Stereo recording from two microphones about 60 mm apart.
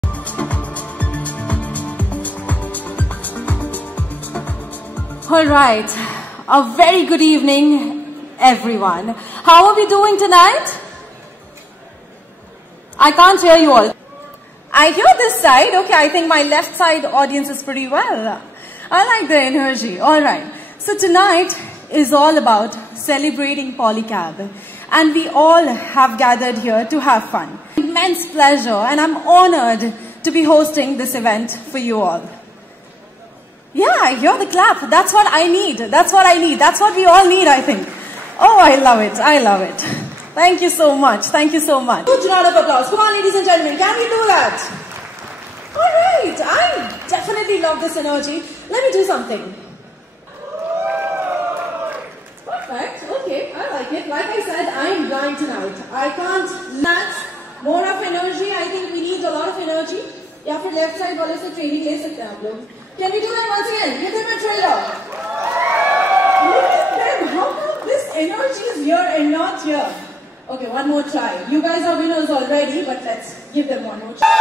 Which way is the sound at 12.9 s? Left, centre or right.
Left.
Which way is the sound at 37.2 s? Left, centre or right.
Left.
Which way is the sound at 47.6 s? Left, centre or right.
Left.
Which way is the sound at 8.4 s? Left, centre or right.
Left.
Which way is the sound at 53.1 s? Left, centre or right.
Right.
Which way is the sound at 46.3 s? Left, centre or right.
Left.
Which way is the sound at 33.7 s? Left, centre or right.
Left.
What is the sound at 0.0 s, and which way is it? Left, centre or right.
Music, left.